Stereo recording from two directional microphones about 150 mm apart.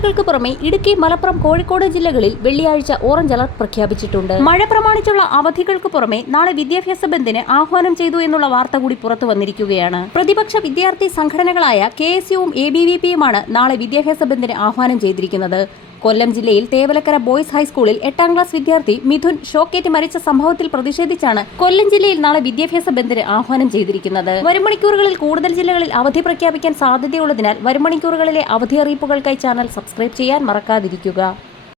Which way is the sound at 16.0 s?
35° left (ahead or behind).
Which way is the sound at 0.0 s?
40° left (ahead or behind).